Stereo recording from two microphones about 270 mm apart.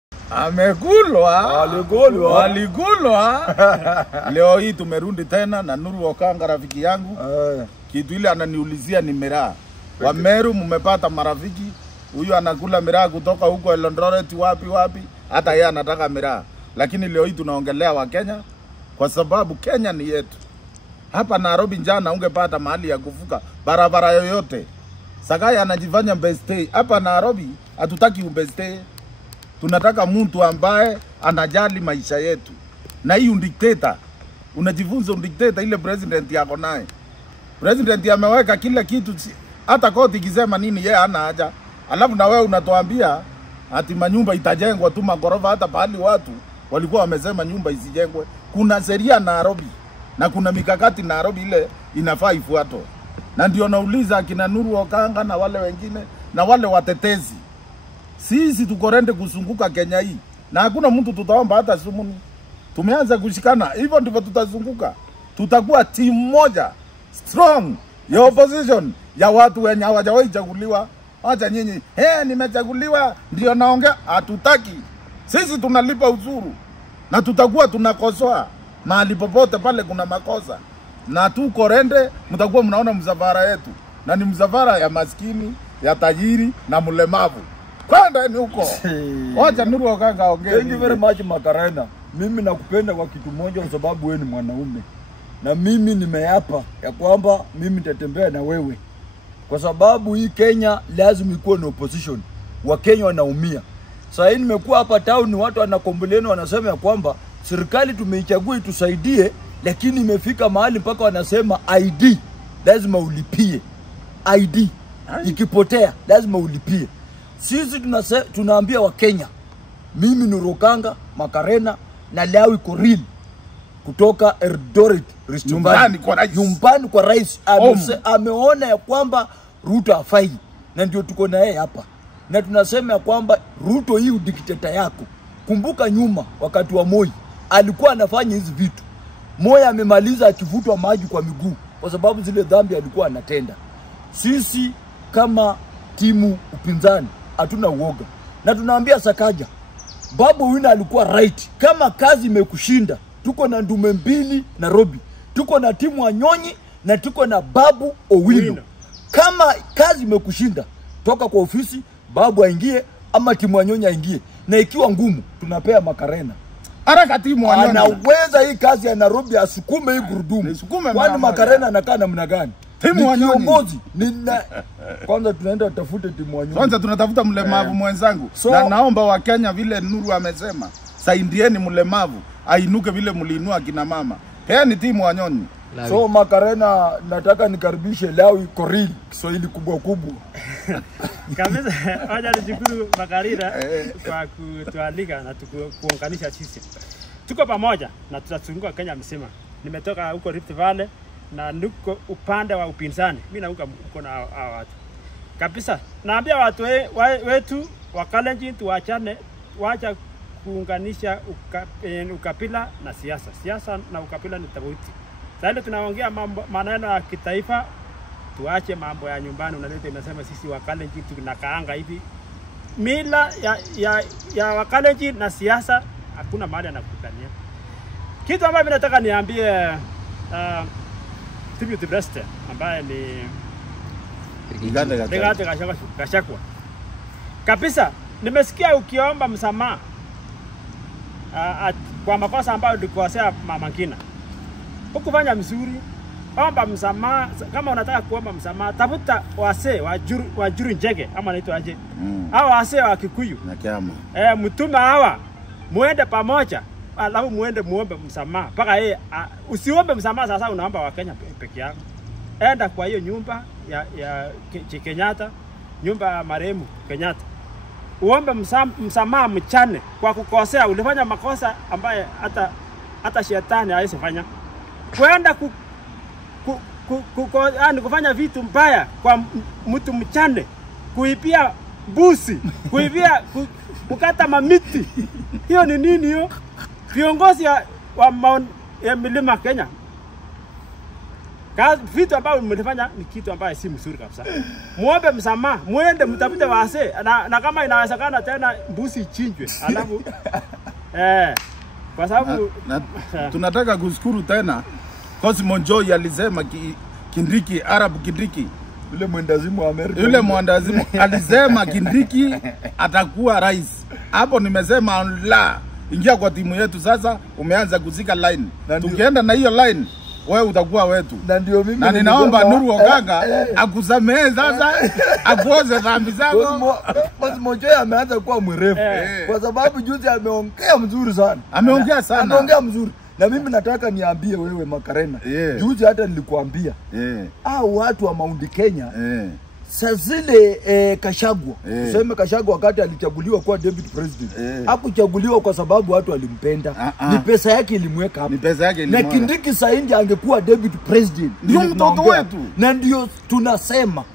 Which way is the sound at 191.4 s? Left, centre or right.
Centre.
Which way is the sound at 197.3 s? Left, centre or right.
Centre.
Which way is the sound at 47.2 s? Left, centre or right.
Centre.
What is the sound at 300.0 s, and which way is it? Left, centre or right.
Speech, centre.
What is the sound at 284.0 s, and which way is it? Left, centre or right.
A man's voice, centre.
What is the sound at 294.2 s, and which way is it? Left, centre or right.
A man's voice, centre.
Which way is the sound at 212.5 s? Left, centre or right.
Centre.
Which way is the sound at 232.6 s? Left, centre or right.
Centre.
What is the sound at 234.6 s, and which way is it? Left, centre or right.
Speech, centre.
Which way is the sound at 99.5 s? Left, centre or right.
Centre.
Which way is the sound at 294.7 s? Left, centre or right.
Centre.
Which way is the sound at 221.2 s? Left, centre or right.
Centre.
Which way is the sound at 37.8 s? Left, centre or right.
Centre.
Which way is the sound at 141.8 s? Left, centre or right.
Centre.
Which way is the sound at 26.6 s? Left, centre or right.
Left.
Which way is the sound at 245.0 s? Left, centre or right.
Centre.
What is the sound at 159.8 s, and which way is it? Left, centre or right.
A man's voice, centre.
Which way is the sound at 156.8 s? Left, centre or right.
Centre.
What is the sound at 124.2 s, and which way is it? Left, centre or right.
A man's voice, centre.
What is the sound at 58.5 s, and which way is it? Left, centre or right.
Speech, centre.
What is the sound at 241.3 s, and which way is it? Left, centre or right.
Speech, centre.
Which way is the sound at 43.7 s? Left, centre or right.
Centre.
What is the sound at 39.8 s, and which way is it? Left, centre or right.
A man's voice, centre.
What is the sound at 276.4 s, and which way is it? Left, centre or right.
Speech, centre.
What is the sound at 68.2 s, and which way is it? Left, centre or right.
Speech, centre.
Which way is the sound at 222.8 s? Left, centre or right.
Centre.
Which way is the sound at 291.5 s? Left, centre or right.
Centre.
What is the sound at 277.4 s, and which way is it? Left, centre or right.
Speech, centre.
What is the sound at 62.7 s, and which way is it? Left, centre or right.
Speech, centre.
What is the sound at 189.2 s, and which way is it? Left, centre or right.
Speech, centre.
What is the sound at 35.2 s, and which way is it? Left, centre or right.
A man's voice, centre.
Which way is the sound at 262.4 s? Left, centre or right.
Centre.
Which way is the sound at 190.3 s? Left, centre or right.
Centre.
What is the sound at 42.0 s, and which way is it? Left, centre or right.
A man's voice, centre.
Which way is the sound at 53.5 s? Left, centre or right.
Centre.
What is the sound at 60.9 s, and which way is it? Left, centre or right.
Speech, centre.